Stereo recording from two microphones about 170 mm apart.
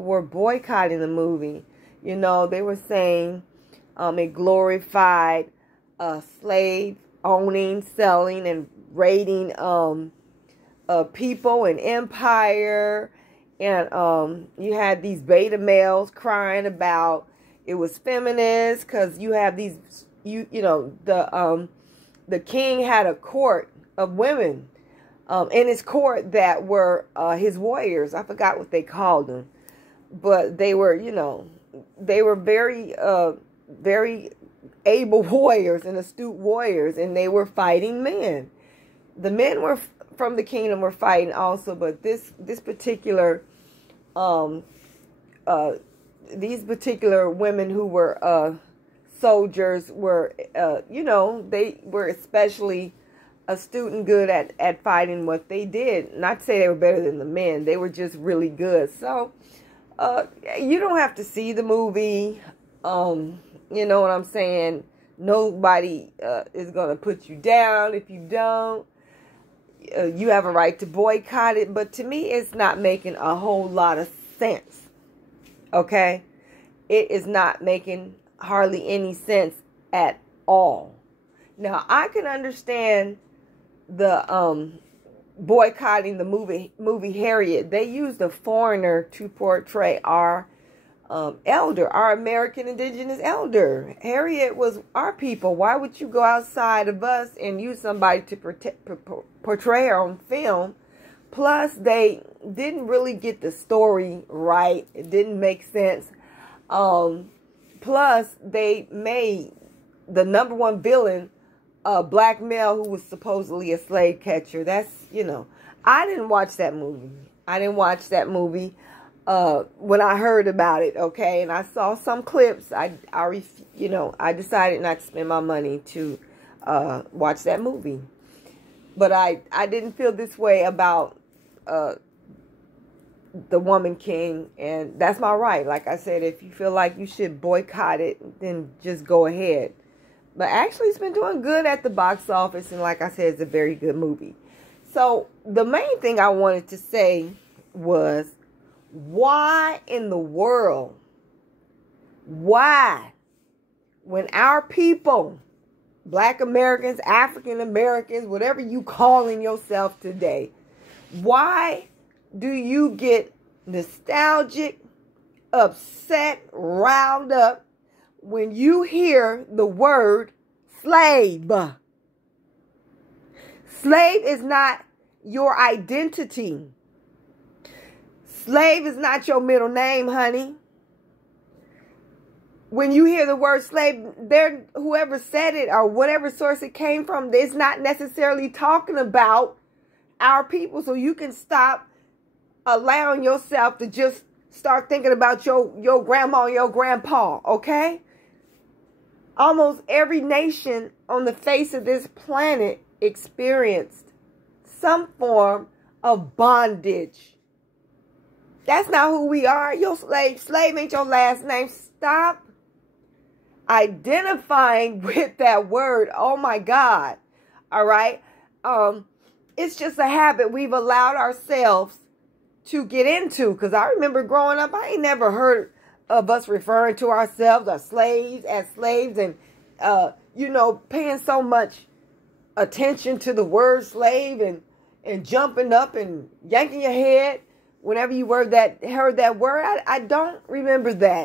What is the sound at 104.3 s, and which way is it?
A woman's voice, 10° right (ahead or behind).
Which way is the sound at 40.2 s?
5° left (ahead or behind).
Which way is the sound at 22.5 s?
5° left (ahead or behind).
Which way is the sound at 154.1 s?
Centre (ahead or behind).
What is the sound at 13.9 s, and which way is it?
Speech, 10° left (ahead or behind).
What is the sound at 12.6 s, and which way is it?
Speech, 20° right (ahead or behind).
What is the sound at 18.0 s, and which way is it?
Speech, 5° left (ahead or behind).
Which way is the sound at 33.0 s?
15° right (ahead or behind).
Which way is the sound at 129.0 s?
20° right (ahead or behind).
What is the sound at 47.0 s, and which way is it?
Speech, 10° right (ahead or behind).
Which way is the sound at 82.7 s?
10° right (ahead or behind).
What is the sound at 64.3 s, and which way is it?
Speech, 5° left (ahead or behind).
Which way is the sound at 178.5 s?
20° right (ahead or behind).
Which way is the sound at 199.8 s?
10° left (ahead or behind).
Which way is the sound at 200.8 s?
10° right (ahead or behind).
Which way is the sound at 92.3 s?
20° right (ahead or behind).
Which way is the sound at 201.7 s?
10° right (ahead or behind).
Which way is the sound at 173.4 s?
10° right (ahead or behind).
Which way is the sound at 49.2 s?
15° right (ahead or behind).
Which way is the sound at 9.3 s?
10° left (ahead or behind).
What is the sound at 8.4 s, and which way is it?
Speech, 10° right (ahead or behind).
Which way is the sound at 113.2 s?
15° right (ahead or behind).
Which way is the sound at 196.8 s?
10° left (ahead or behind).